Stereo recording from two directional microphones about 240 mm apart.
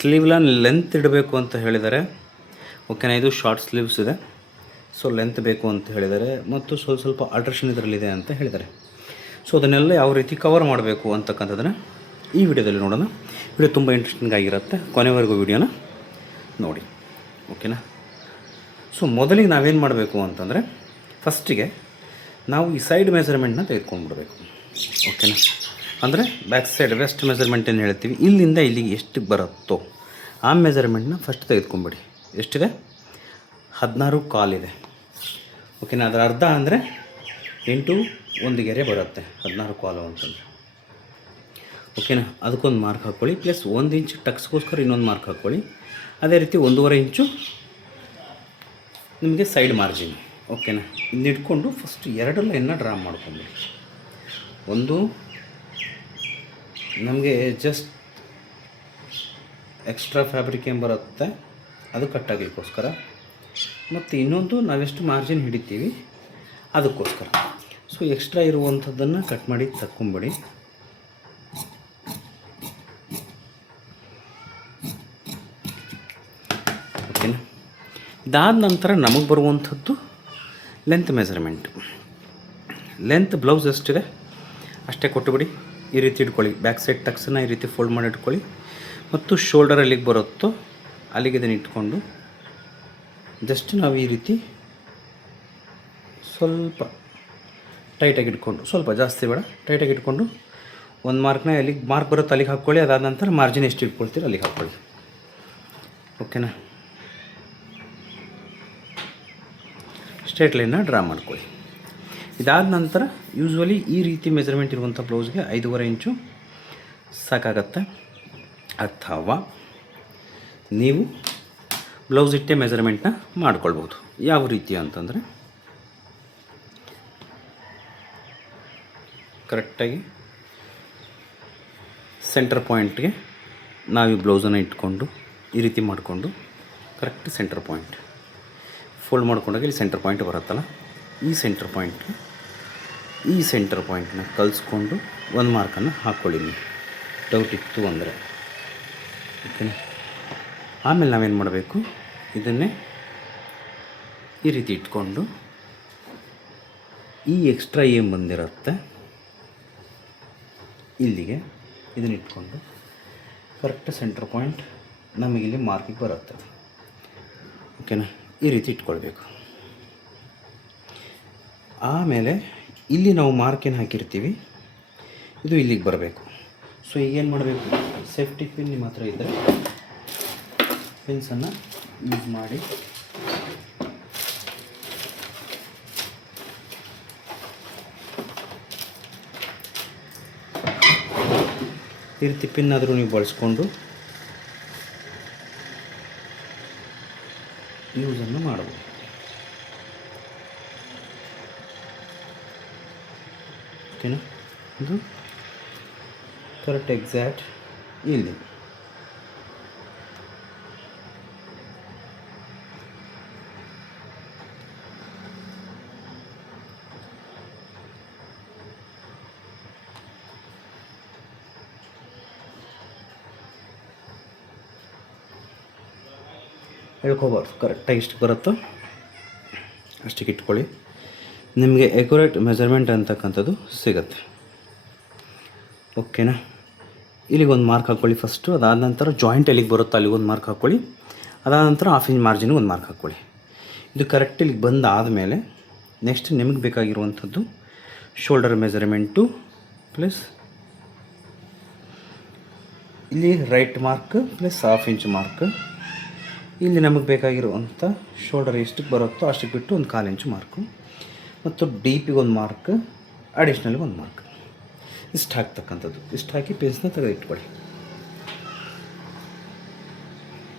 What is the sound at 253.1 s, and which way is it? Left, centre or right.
Speech, centre.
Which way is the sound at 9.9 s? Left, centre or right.
Centre.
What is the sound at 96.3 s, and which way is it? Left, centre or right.
Speech, centre.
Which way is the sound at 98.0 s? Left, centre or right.
Centre.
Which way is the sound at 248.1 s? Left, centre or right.
Centre.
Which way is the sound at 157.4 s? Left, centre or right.
Left.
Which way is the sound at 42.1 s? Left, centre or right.
Left.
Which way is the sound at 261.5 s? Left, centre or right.
Centre.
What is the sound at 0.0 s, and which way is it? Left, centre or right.
Speech, centre.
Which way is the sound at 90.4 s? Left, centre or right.
Centre.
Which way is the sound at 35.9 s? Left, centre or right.
Left.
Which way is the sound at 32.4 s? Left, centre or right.
Centre.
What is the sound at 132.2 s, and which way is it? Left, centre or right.
Speech, centre.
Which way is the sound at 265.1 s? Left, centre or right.
Left.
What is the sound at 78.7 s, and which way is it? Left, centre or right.
A man's voice, centre.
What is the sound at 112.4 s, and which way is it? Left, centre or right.
Speech, centre.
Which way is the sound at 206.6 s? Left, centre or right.
Left.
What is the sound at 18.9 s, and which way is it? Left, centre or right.
A man's voice, centre.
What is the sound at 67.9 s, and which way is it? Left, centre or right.
Speech, left.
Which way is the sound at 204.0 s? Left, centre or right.
Left.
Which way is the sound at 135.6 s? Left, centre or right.
Centre.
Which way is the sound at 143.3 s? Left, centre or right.
Centre.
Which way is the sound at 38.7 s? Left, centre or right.
Left.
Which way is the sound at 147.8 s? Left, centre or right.
Left.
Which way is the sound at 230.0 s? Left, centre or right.
Left.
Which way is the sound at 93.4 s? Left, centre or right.
Centre.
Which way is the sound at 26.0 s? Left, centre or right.
Centre.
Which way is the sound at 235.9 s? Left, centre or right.
Left.